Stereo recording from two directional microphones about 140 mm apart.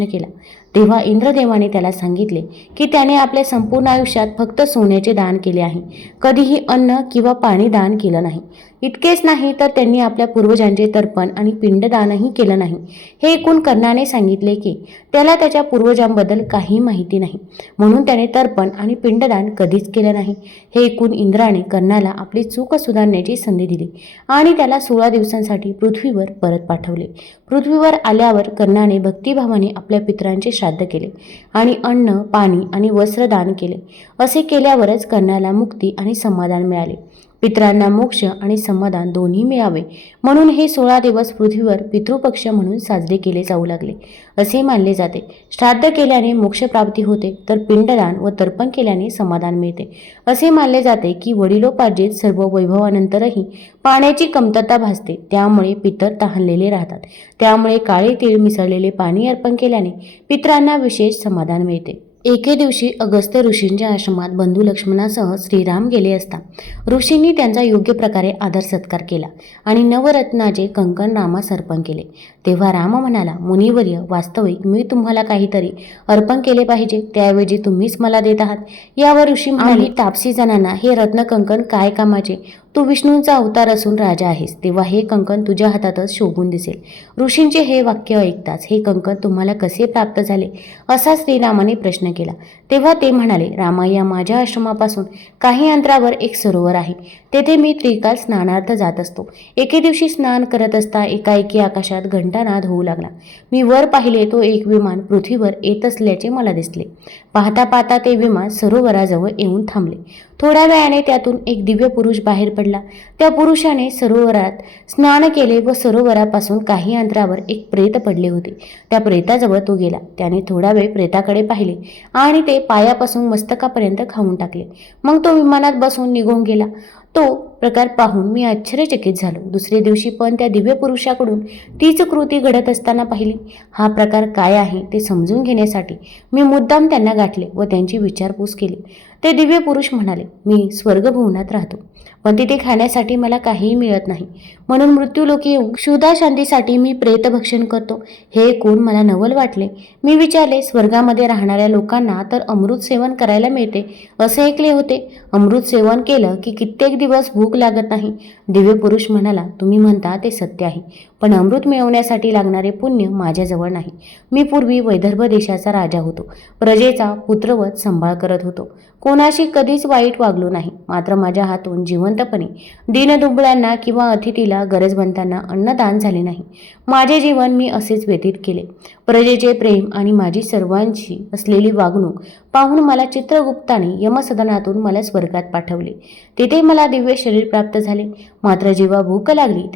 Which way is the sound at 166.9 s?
20° left (ahead or behind).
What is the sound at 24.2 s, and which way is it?
A woman's voice, 20° left (ahead or behind).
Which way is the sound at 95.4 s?
20° left (ahead or behind).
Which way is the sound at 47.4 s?
20° left (ahead or behind).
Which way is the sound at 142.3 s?
25° left (ahead or behind).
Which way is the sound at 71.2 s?
25° left (ahead or behind).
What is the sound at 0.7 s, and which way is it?
A woman's voice, 25° left (ahead or behind).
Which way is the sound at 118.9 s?
25° left (ahead or behind).